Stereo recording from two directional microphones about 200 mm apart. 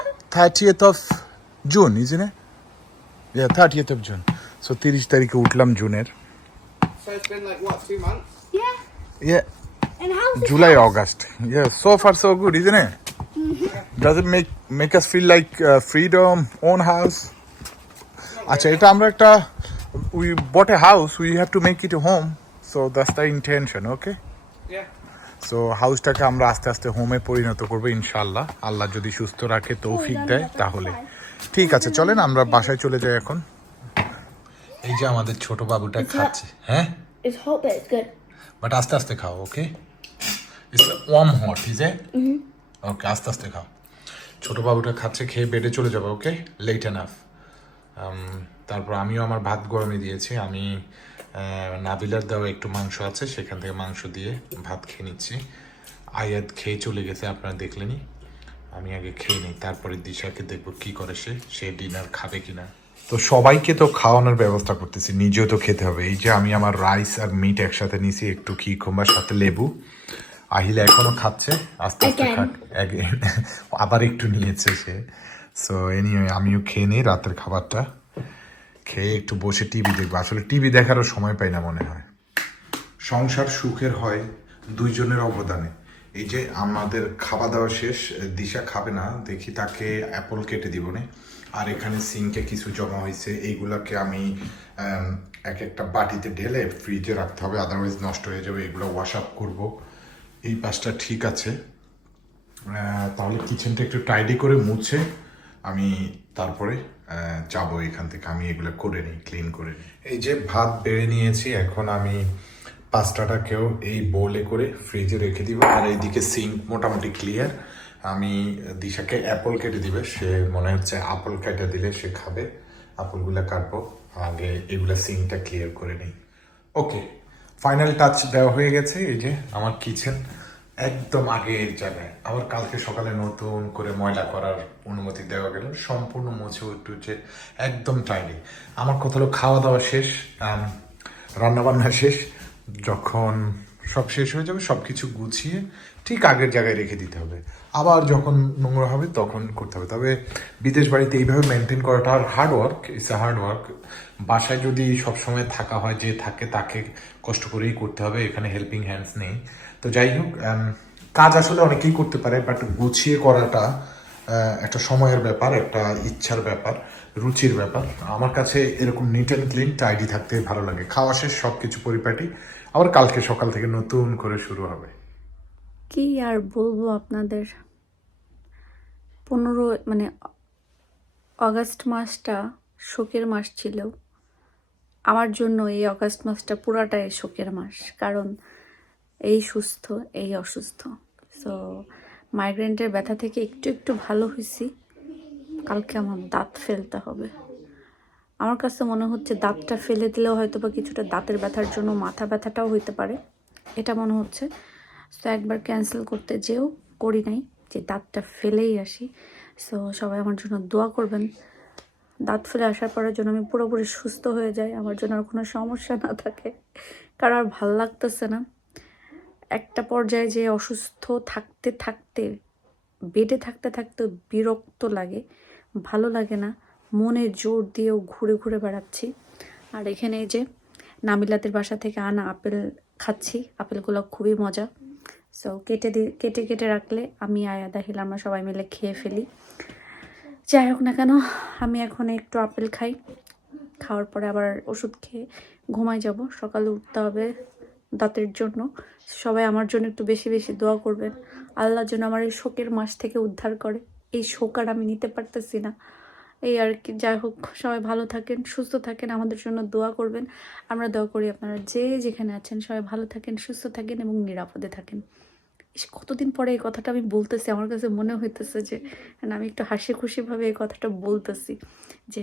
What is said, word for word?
Thirtieth of June isn't it? Yeah, thirtieth of June. So তিরিশ তারিখে উঠলাম জুনের। So it's been like what, two months? Yeah. Yeah. And how's it? July, house? August. Yeah, so far so good, isn't it? Mm-hmm. Does it make make us feel like uh, freedom, own house? Acha, eta amra ekta we bought a house, we have to make it a home. So that's the intention, okay? Yeah. So হাউসটাকে আমরা আস্তে আস্তে হোমে পরিণত করব ইনশাআল্লাহ, আল্লাহ যদি সুস্থ রাখে তৌফিক দেয় তাহলে। ঠিক আছে, চলেন আমরা বাসায় চলে যাই এখন। এই যে আমাদের ছোট বাবুটা খাচ্ছে। হ্যাঁ, it's hot but it's good. But আস্তে আস্তে খাও, ওকে? It's warm hot, is it? Mhm. ওকে, আস্তে আস্তে খাও। ছোট বাবুটা খাচ্ছে, খেয়ে বেডে চলে যাবে, ওকে? Late enough. তারপর আমিও আমার ভাত গরমে দিয়েছি, আমি নাবিলার দেওয়া একটু মাংস আছে, সেখান থেকে মাংস দিয়ে ভাত খেয়ে নিচ্ছি। আয়াত খেয়ে চলে গেছে, আপনারা দেখলেনি। আমি আগে খেয়ে নিই, তারপরে দিশাকে দেখবো কি করে সে সে ডিনার খাবে কিনা। তো সবাইকে তো খাওয়ানোর ব্যবস্থা করতেছি, নিজেও তো খেতে হবে। এই যে আমি আমার রাইস আর মিট একসাথে নিয়েছি, একটু কিকুম্বার সাথে লেবু। আহিলা এখনো খাচ্ছে, আস্তে আস্তে খাক, আবার একটু নিয়েছে সে। সো এনিওয়ে আমিও খেয়ে নিই রাতের খাবারটা, খেয়ে একটু বসে টিভি দেখবো। আসলে টিভি দেখারও সময় পাই না মনে হয়। সংসার সুখের হয় দুইজনের অবদানে। এই যে আমাদের খাওয়া দাওয়া শেষ, দিশা খাবে না, দেখি তাকে অ্যাপল কেটে দিব না। আর এখানে সিঙ্কে কিছু জমা হয়েছে, এইগুলাকে আমি এক একটা বাটিতে ঢেলে ফ্রিজে রাখতে হবে, আদারওয়াইজ নষ্ট হয়ে যাবে। এগুলো ওয়াশ আপ করবো। এই পাশটা ঠিক আছে, তাহলে কিচেনটা একটু টাইডি করে মুছে আমি তারপরে যাবো এখান থেকে। আমি এগুলো করে নিই, ক্লিন করে নিই। এই যে ভাত বেড়ে নিয়েছি, এখন আমি পাস্তাটাকেও এই বোলে করে ফ্রিজে রেখে দিব। আর এইদিকে সিঙ্ক মোটামুটি ক্লিয়ার। আমি দিশাকে অ্যাপল কেটে দিবে, সে মনে হচ্ছে আপেল কেটে দিলে সে খাবে। আপেলগুলো কাটবো, আগে এগুলো সিঙ্কটা ক্লিয়ার করে নিই। ওকে, ফাইনাল টাচ দেওয়া হয়ে গেছে। এই যে আমার কিচেন একদম আগের জায়গায়। আবার কালকে সকালে নতুন করে ময়লা করার অনুমতি দেওয়া গেল, সম্পূর্ণ মুছে একটু একদম টাইডি। আমার কথা হলো খাওয়া দাওয়া শেষ, রান্নাবান্না শেষ। যখন সব শেষ হয়ে যাবে সব কিছু গুছিয়ে ঠিক আগের জায়গায় রেখে দিতে হবে। আবার যখন নোংরা হবে তখন করতে হবে। তবে বিদেশ বাড়িতে এইভাবে মেনটেন করাটা আর hard work, it's a hard work. বাসায় যদি সবসময় থাকা হয়, যে থাকে তাকে কষ্ট করেই করতে হবে, এখানে হেল্পিং হ্যান্ডস নেই। তো যাই হোক, কাজ আসলে অনেকেই করতে পারে, বাট গুছিয়ে করাটা একটা সময়ের ব্যাপার, একটা ইচ্ছার ব্যাপার, রুচির ব্যাপার। আমার কাছে এরকম নিট অ্যান্ড ক্লিন টাইডি থাকতে ভালো লাগে। খাওয়া শেষ, সব কিছু পরিপাটি, আবার কালকে সকাল থেকে নতুন করে শুরু হবে। কি আর বলবো আপনাদের, পনেরো মানে অগাস্ট মাসটা শোকের মাস ছিল আমার জন্য। এই অগাস্ট মাসটা পুরাটাই শোকের মাস, কারণ এই সুস্থ এই অসুস্থ। সো মাইগ্রেনের ব্যথা থেকে একটু একটু ভালো হয়েছি। কালকে আমার দাঁত ফেলতে হবে। আমার কাছে মনে হচ্ছে দাঁতটা ফেলে দিলেও হয়তো বা কিছুটা দাঁতের ব্যথার জন্য মাথা ব্যথাটাও হইতে পারে, এটা মনে হচ্ছে। সো একবার ক্যান্সেল করতে যেও করি নাই, যে দাঁতটা ফেলেই আসি। সো সবাই আমার জন্য দোয়া করবেন, দাঁত ফেলে আসার পরের জন্য আমি পুরোপুরি সুস্থ হয়ে যাই, আমার জন্য আর কোনো সমস্যা না থাকে। কারণ আর ভাল লাগতেছে না। একটা পর্যায়ে যে অসুস্থ থাকতে থাকতে, বেডে থাকতে থাকতে বিরক্ত লাগে, ভালো লাগে না, মনে জোর দিয়েও ঘুরে ঘুরে বেড়াচ্ছি। আর এখানে এই যে নাবিলাদের বাসা থেকে আনা আপেল খাচ্ছি, আপেলগুলো খুবই মজা। সো কেটে দি কেটে কেটে রাখলে আমি আয়াদা হিল আমরা সবাই মিলে খেয়ে ফেলি। যাই হোক না কেন, আমি এখন একটু আপেল খাই, খাওয়ার পরে আবার ওষুধ খেয়ে ঘুমাই যাব। সকালে উঠতে হবে দাঁতের জন্য। সবাই আমার জন্য একটু বেশি বেশি দোয়া করবেন, আল্লাহর জন্য আমার এই শোকের মাস থেকে উদ্ধার করে। এই শোক আর আমি নিতে পারতেছি না, এই আর কি। যাই হোক, সবাই ভালো থাকেন, সুস্থ থাকেন, আমাদের জন্য দোয়া করবেন। আমরা দোয়া করি আপনারা যে যেখানে আছেন সবাই ভালো থাকেন, সুস্থ থাকেন এবং নিরাপদে থাকেন। কতদিন পরে এই কথাটা আমি বলতেছি, আমার কাছে মনে হইতেছে যে আমি একটু হাসি খুশিভাবে এই কথাটা বলতেছি যে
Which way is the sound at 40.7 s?
Centre (ahead or behind).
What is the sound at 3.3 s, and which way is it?
Speech, 20° left (ahead or behind).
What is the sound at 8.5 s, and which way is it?
Speech, 5° left (ahead or behind).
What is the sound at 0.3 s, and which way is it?
Speech, 15° left (ahead or behind).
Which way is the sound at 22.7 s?
15° left (ahead or behind).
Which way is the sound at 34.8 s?
Centre (ahead or behind).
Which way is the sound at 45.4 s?
Centre (ahead or behind).